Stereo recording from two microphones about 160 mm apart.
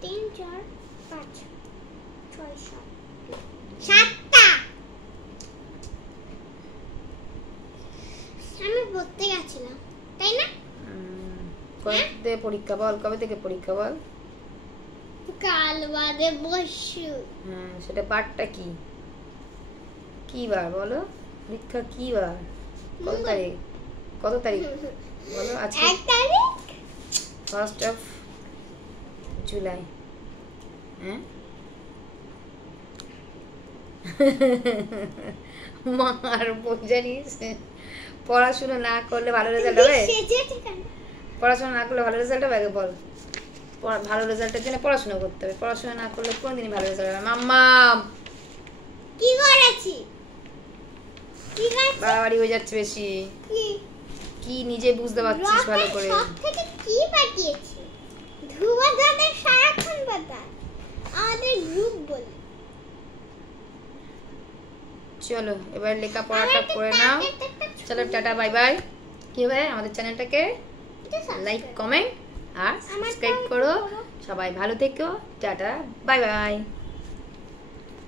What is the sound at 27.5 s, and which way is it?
A woman's voice, 10° right (ahead or behind).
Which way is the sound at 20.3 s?
5° right (ahead or behind).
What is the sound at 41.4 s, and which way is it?
A woman's voice, 10° right (ahead or behind).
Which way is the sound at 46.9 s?
5° right (ahead or behind).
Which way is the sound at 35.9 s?
5° right (ahead or behind).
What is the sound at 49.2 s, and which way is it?
A child's voice, 20° left (ahead or behind).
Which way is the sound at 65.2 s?
5° right (ahead or behind).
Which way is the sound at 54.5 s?
Centre (ahead or behind).